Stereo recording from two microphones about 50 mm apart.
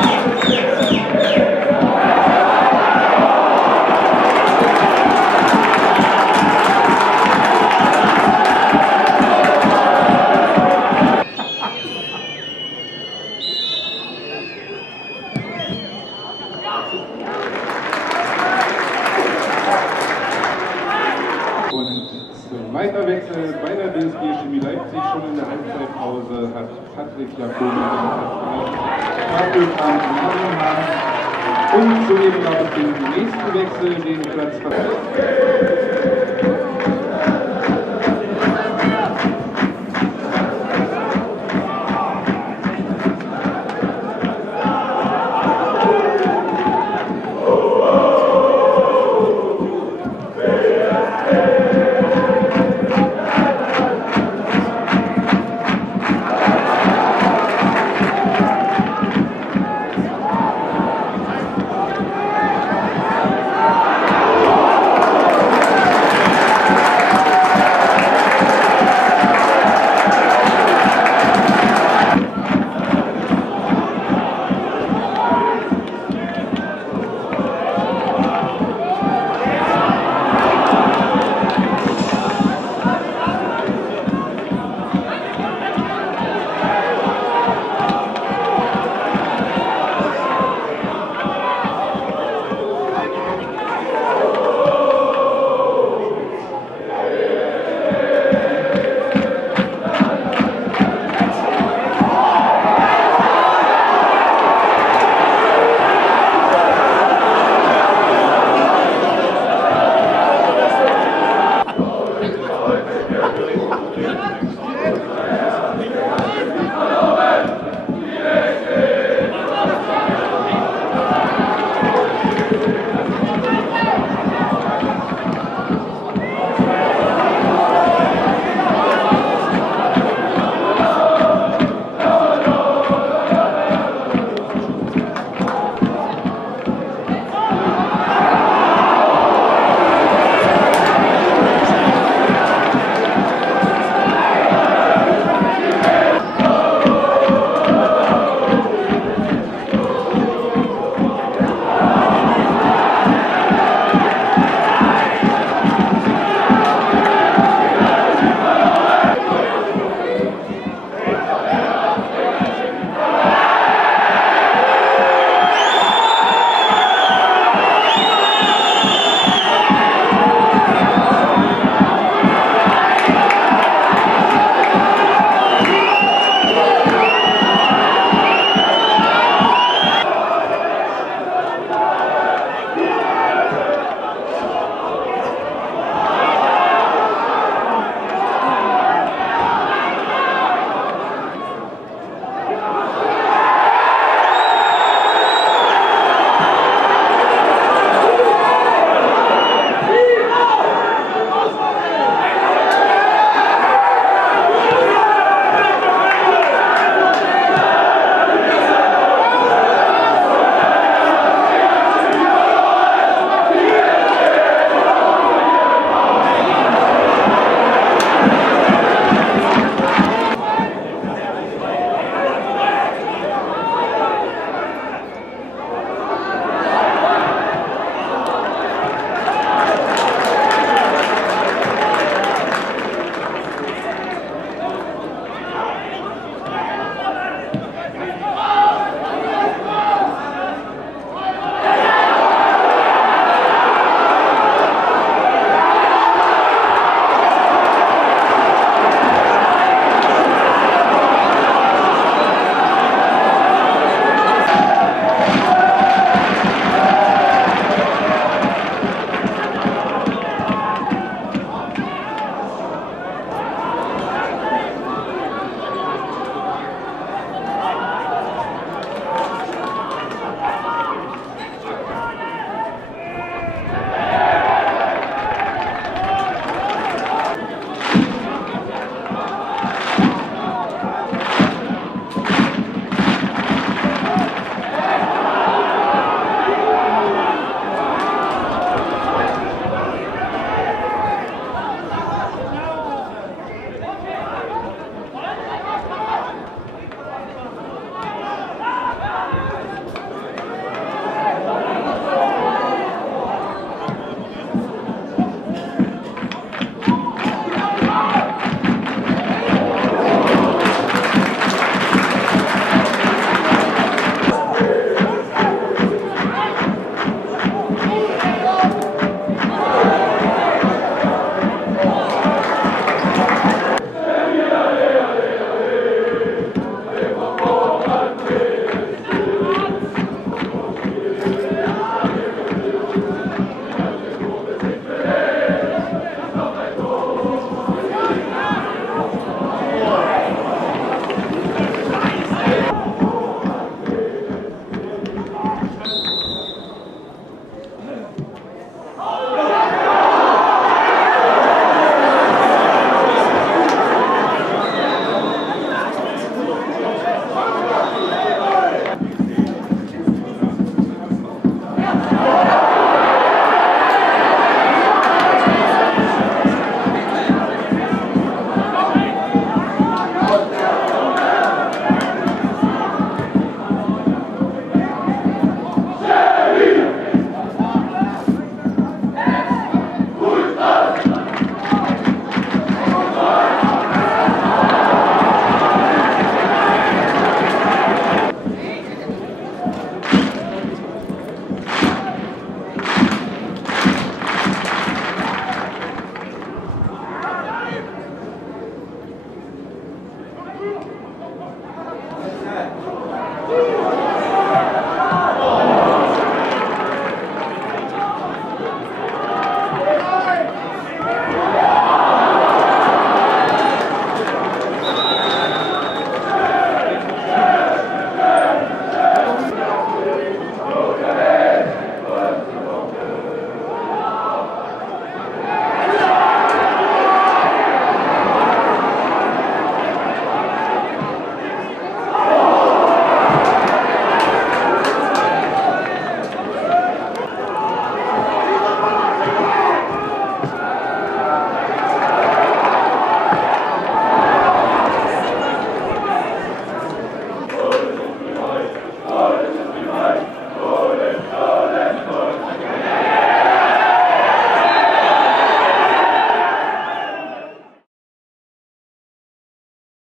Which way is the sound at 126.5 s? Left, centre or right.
Left.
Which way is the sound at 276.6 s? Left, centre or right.
Centre.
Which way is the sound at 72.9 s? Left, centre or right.
Left.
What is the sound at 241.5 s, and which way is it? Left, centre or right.
Crowd, left.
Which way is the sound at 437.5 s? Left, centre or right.
Left.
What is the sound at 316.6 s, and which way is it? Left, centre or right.
Music, left.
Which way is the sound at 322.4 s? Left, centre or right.
Left.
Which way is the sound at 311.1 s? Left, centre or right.
Centre.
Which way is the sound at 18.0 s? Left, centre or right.
Left.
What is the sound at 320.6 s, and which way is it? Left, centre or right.
Crowd, left.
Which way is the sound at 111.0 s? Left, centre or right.
Left.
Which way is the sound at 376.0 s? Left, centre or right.
Left.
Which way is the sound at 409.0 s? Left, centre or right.
Left.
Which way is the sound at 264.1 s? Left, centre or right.
Centre.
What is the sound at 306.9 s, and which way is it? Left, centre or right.
Music, left.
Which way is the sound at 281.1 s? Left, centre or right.
Left.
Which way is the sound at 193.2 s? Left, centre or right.
Centre.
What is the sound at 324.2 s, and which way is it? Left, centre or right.
Chant, left.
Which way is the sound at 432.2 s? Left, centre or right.
Centre.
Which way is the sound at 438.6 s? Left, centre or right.
Left.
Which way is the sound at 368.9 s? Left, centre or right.
Left.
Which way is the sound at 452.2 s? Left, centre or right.
Centre.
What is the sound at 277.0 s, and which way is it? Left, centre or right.
Run, centre.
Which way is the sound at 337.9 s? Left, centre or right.
Centre.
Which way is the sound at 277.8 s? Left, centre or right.
Left.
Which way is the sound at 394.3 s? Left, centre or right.
Left.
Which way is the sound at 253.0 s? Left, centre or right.
Centre.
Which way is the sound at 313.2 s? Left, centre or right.
Centre.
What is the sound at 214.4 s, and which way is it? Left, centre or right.
Crowd, centre.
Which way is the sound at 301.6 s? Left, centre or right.
Left.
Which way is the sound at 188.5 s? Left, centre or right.
Centre.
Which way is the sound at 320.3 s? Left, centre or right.
Left.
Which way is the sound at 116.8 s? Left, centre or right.
Left.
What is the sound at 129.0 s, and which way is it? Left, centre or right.
Crowd, left.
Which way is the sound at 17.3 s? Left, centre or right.
Left.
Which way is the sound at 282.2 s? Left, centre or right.
Left.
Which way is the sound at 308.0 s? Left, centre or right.
Left.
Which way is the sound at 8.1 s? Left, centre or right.
Centre.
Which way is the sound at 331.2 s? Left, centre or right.
Left.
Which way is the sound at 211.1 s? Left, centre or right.
Centre.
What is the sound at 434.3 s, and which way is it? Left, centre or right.
Run, centre.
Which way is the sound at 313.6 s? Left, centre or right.
Centre.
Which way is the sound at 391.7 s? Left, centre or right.
Centre.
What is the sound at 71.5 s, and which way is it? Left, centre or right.
Crowd, centre.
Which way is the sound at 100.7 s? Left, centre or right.
Centre.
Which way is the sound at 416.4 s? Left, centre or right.
Centre.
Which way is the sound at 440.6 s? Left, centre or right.
Left.